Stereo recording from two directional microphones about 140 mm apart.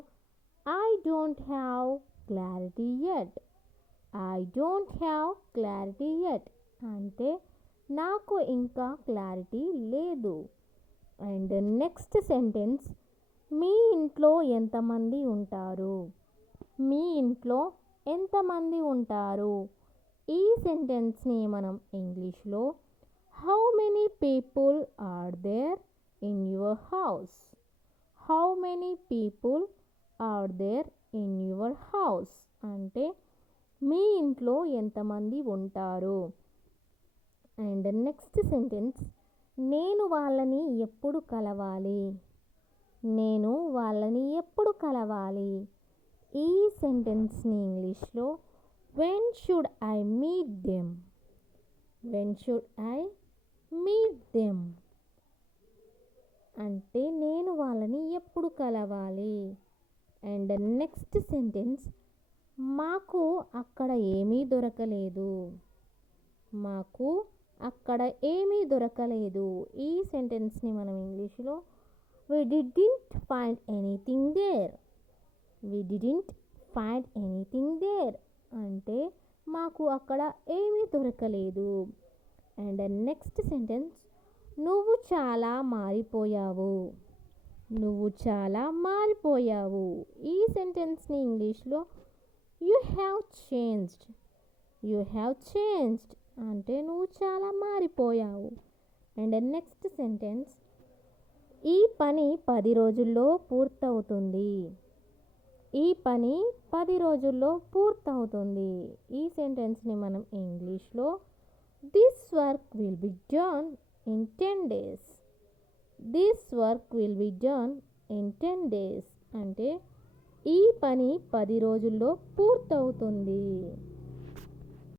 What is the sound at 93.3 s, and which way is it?
A woman's voice, 5° left (ahead or behind).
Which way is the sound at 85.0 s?
90° right.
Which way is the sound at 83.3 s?
5° left (ahead or behind).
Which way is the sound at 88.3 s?
90° right.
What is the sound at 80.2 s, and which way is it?
Speech, 65° right (ahead or behind).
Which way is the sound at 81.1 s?
90° right.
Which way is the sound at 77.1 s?
15° right (ahead or behind).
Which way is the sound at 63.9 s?
Centre (ahead or behind).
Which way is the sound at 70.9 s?
5° right (ahead or behind).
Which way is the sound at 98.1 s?
90° right.